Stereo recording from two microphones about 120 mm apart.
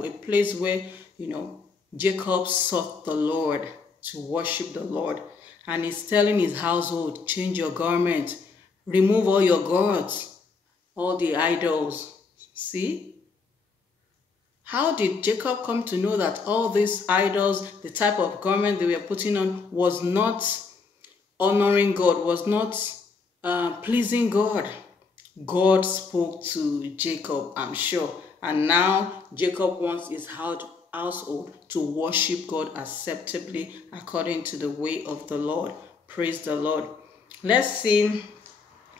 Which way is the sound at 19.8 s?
20° right (ahead or behind).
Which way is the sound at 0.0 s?
15° right (ahead or behind).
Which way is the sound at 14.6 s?
15° right (ahead or behind).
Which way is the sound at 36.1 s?
15° right (ahead or behind).